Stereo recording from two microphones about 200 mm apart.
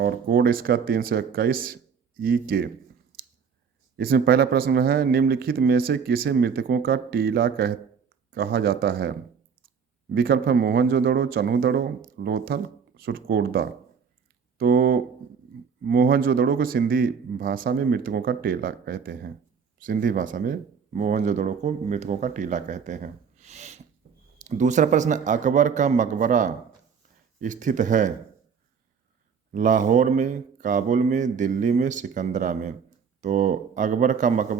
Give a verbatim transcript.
और कोड इसका तीन सौ इक्कीस ई के। इसमें पहला प्रश्न है, निम्नलिखित में से किसे मृतकों का टीला कह कहा जाता है? विकल्प है मोहनजोदड़ो, चन्हूदड़ो, लोथल, सुरकोटदा। तो मोहनजोदड़ो को सिंधी भाषा में मृतकों का टीला कहते हैं। सिंधी भाषा में मोहनजोदड़ो को मृतकों का टीला कहते हैं। दूसरा प्रश्न, अकबर का मकबरा स्थित है लाहौर में, काबुल में, दिल्ली में, सिकंदरा में। तो अकबर का मकबरा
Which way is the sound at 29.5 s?
40° right (ahead or behind).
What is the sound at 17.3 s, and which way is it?
Speech, 45° right (ahead or behind).